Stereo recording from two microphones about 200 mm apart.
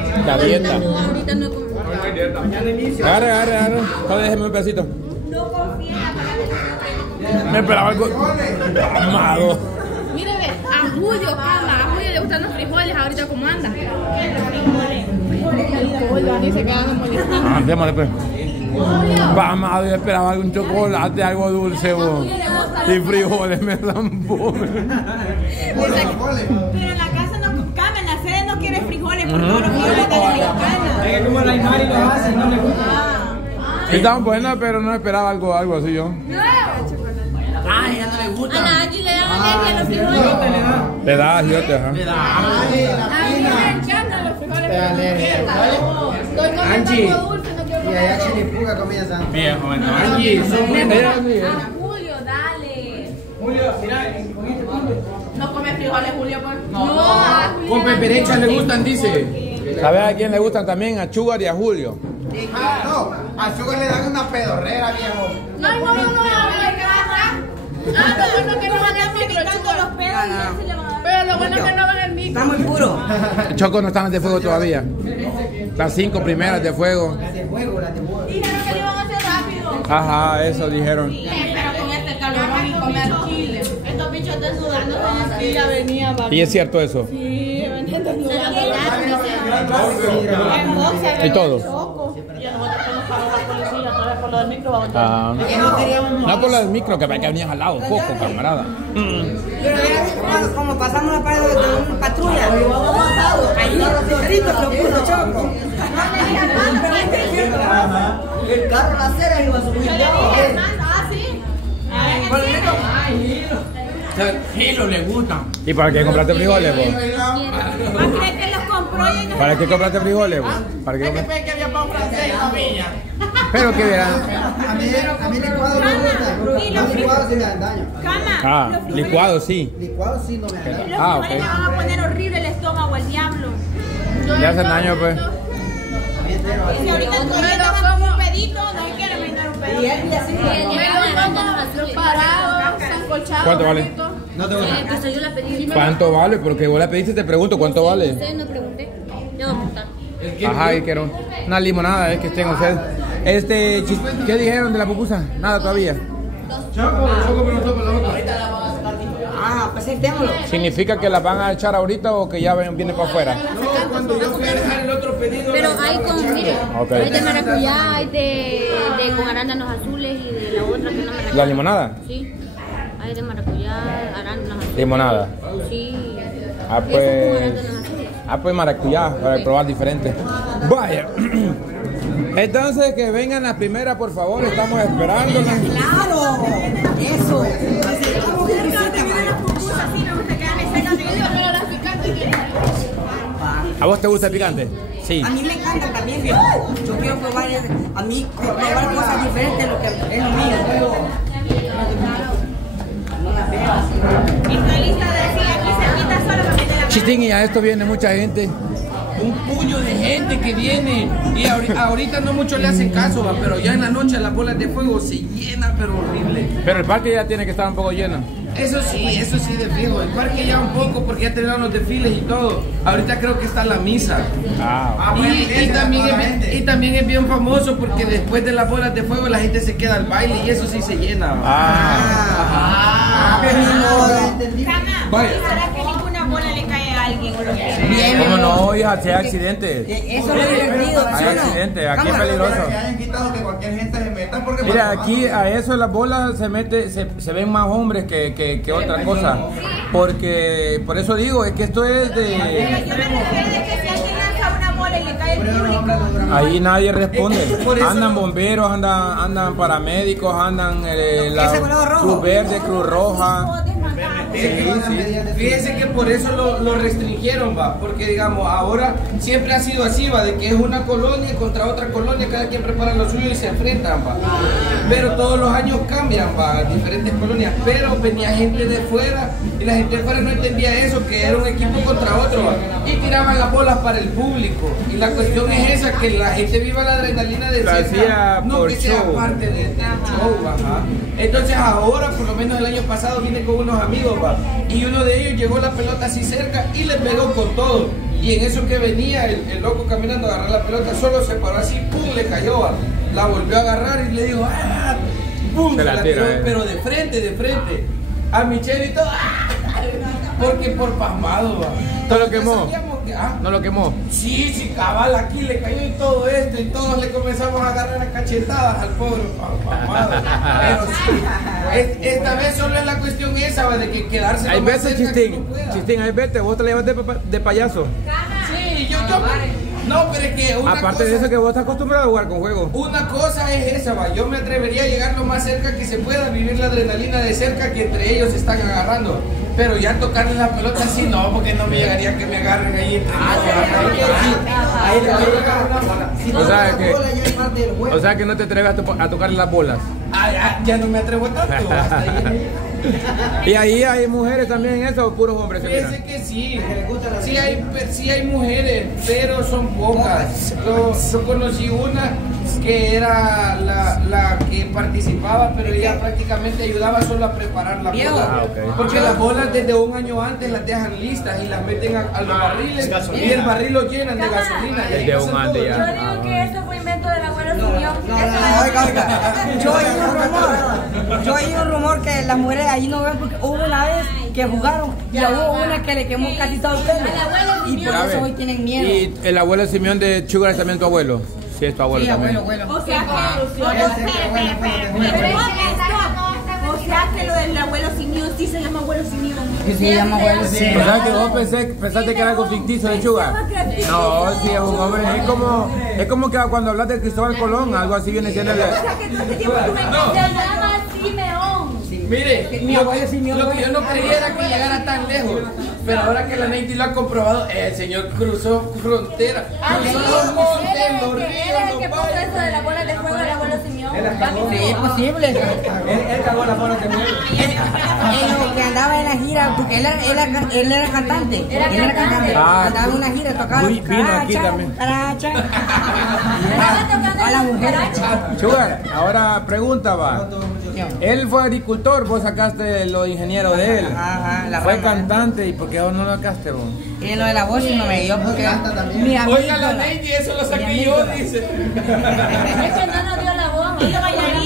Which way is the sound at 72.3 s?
10° left (ahead or behind).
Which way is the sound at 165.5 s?
60° right (ahead or behind).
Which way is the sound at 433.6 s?
30° left (ahead or behind).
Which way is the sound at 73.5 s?
Centre (ahead or behind).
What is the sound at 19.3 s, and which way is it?
Speech, 5° right (ahead or behind).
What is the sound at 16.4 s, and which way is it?
A woman's voice, 25° left (ahead or behind).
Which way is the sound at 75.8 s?
Centre (ahead or behind).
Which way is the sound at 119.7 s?
20° right (ahead or behind).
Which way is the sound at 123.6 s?
5° right (ahead or behind).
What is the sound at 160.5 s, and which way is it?
Speech, centre (ahead or behind).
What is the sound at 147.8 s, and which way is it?
Speech, 30° right (ahead or behind).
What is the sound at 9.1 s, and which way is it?
Speech, 25° right (ahead or behind).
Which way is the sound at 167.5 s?
20° right (ahead or behind).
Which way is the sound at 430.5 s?
15° left (ahead or behind).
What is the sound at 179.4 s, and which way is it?
A man's voice, 25° right (ahead or behind).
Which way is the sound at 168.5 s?
10° left (ahead or behind).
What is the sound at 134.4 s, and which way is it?
Speech, 15° left (ahead or behind).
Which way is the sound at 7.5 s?
10° right (ahead or behind).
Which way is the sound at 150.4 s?
Centre (ahead or behind).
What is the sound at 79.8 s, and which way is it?
Speech, 10° right (ahead or behind).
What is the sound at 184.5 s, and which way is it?
Speech, 35° right (ahead or behind).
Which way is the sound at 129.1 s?
45° right (ahead or behind).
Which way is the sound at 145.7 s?
45° right (ahead or behind).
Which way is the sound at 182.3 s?
45° right (ahead or behind).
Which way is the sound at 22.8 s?
10° left (ahead or behind).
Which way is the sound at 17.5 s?
5° right (ahead or behind).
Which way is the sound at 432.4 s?
20° left (ahead or behind).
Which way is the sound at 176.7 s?
15° left (ahead or behind).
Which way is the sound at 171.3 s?
10° left (ahead or behind).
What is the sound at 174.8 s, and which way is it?
A man's voice, 10° left (ahead or behind).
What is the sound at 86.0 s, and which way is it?
A woman's voice, 40° right (ahead or behind).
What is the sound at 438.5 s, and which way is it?
A man's voice, 25° left (ahead or behind).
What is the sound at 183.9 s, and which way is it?
A man's voice, 20° right (ahead or behind).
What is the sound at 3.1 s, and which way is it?
Speech, 25° right (ahead or behind).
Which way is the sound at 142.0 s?
20° right (ahead or behind).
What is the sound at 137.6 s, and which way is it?
Music, 20° left (ahead or behind).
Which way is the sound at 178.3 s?
Centre (ahead or behind).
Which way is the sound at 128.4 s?
25° right (ahead or behind).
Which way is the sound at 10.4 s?
40° left (ahead or behind).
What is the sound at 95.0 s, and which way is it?
A woman's voice, 40° right (ahead or behind).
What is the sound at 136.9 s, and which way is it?
A woman's voice, 20° left (ahead or behind).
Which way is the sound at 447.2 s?
Centre (ahead or behind).